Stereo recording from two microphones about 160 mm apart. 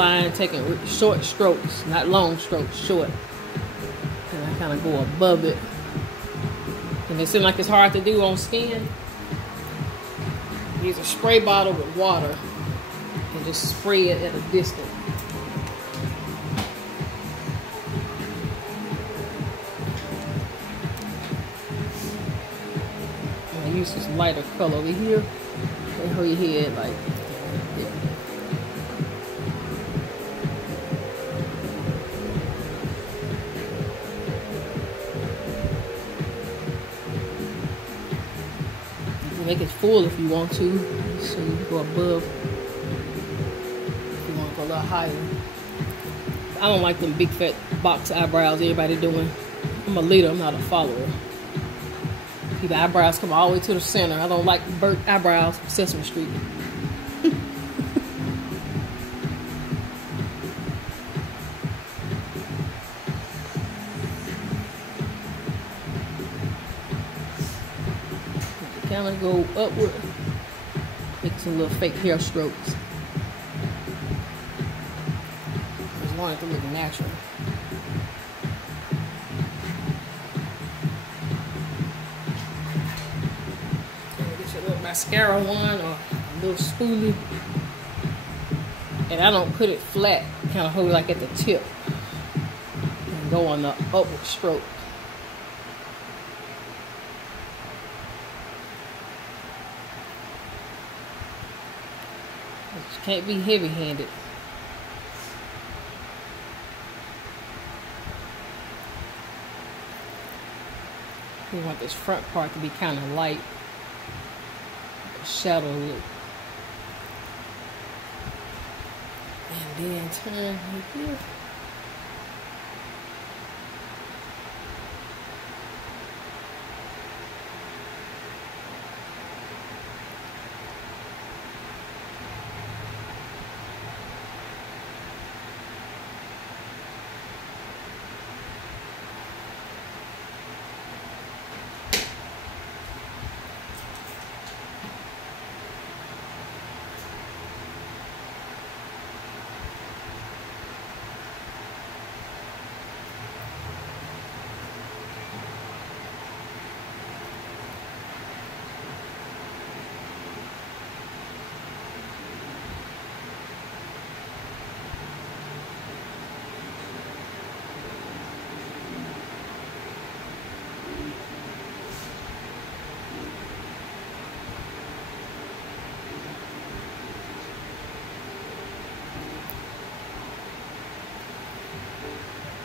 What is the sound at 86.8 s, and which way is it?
Speech, 35° right (ahead or behind).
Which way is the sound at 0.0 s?
35° right (ahead or behind).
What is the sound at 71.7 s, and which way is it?
Speech, 30° right (ahead or behind).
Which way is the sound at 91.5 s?
35° right (ahead or behind).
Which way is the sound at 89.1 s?
35° right (ahead or behind).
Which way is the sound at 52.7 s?
40° right (ahead or behind).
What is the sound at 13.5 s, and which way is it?
Speech, 20° right (ahead or behind).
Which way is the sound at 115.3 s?
30° right (ahead or behind).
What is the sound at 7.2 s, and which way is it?
Speech, 35° right (ahead or behind).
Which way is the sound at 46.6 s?
40° right (ahead or behind).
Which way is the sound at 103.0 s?
30° right (ahead or behind).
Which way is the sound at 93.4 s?
35° right (ahead or behind).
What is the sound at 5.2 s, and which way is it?
Speech, 25° right (ahead or behind).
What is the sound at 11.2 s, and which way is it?
Speech, 40° right (ahead or behind).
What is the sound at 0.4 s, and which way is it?
Speech, 30° right (ahead or behind).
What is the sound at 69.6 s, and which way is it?
Speech, 30° right (ahead or behind).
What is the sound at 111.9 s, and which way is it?
Speech, 35° right (ahead or behind).